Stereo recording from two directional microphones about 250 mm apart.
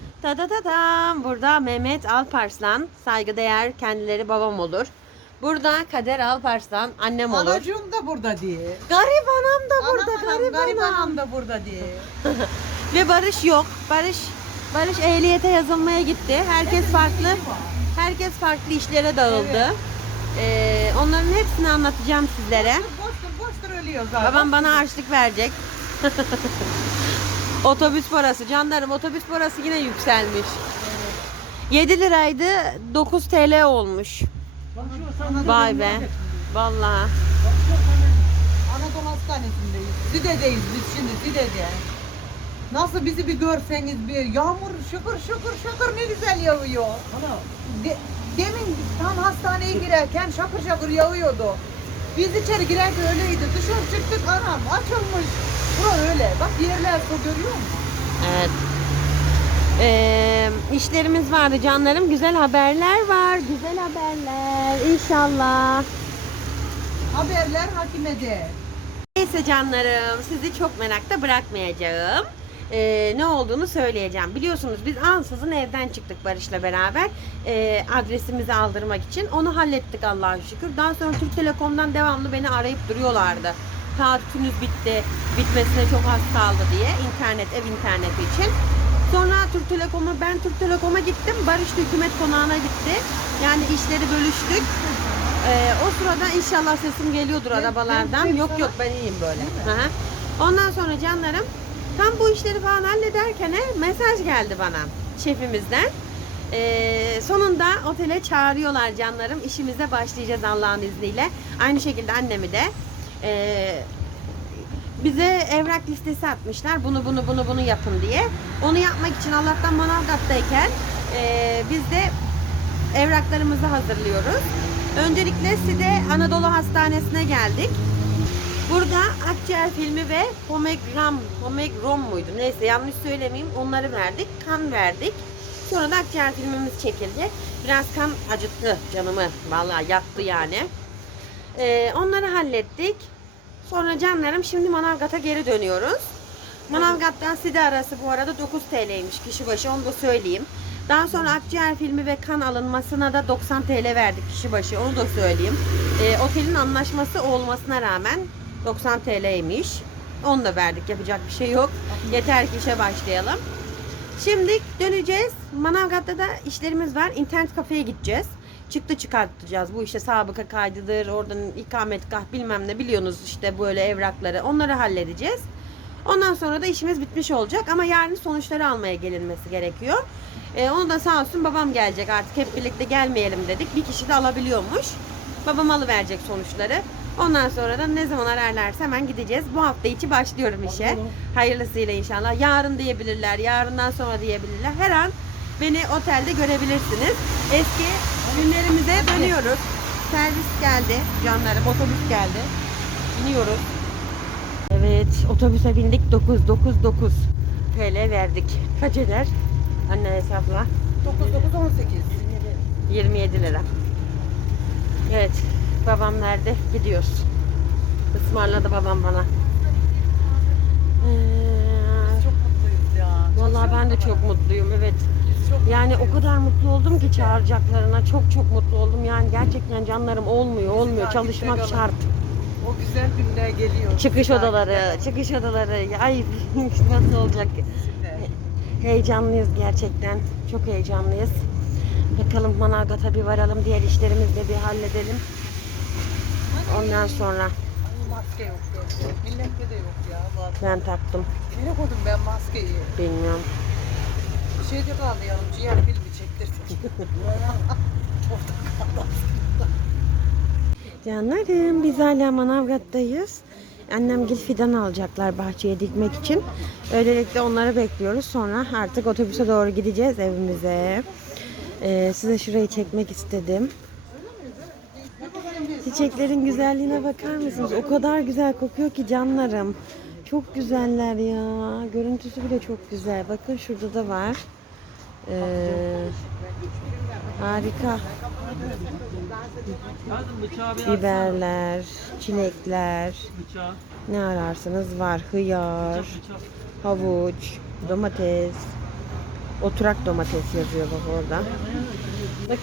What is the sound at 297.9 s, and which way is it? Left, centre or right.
A woman's voice, centre.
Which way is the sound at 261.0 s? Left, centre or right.
Centre.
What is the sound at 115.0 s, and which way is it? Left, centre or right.
Speech, centre.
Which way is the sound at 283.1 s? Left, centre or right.
Centre.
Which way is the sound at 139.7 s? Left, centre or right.
Centre.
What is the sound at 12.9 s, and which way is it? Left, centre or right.
Speech, centre.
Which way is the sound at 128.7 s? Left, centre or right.
Centre.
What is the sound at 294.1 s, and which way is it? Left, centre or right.
A woman's voice, centre.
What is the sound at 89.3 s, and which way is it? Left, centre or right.
A woman's voice, centre.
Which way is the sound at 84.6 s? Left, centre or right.
Centre.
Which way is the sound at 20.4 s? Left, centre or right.
Centre.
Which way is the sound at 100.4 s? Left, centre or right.
Centre.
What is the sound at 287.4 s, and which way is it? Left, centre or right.
A woman's voice, centre.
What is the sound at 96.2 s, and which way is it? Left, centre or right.
Speech, centre.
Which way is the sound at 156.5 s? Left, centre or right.
Centre.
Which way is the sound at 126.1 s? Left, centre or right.
Centre.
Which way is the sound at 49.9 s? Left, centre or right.
Centre.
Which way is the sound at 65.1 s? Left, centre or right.
Centre.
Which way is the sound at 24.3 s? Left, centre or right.
Centre.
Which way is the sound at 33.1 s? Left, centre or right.
Right.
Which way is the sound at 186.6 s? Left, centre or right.
Centre.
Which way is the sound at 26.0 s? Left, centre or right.
Centre.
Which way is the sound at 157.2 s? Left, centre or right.
Right.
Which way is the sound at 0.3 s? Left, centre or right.
Centre.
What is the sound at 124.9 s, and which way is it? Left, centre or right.
Speech, centre.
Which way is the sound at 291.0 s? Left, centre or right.
Centre.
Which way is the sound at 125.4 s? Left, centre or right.
Centre.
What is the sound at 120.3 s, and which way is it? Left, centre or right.
Speech, centre.